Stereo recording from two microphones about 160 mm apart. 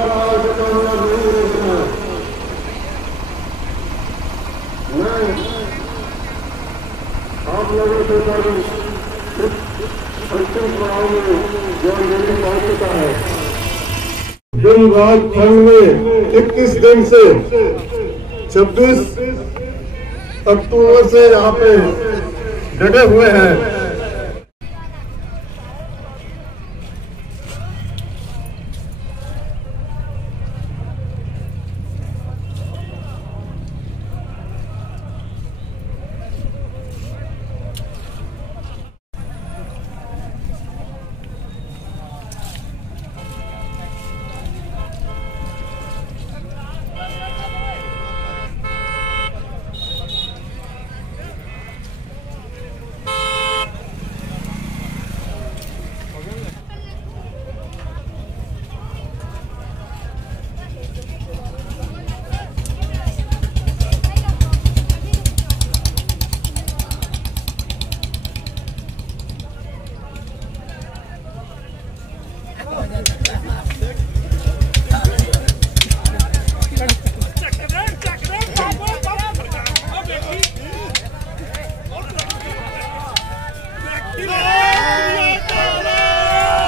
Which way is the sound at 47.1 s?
45° left (ahead or behind).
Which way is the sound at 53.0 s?
45° left (ahead or behind).